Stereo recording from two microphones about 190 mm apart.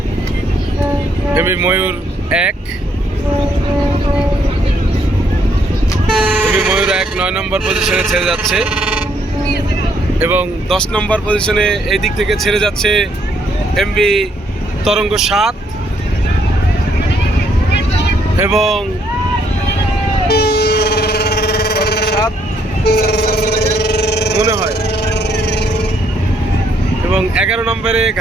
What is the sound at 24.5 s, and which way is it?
Vehicle, 60° left (ahead or behind).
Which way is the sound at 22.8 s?
60° left (ahead or behind).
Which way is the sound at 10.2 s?
10° right (ahead or behind).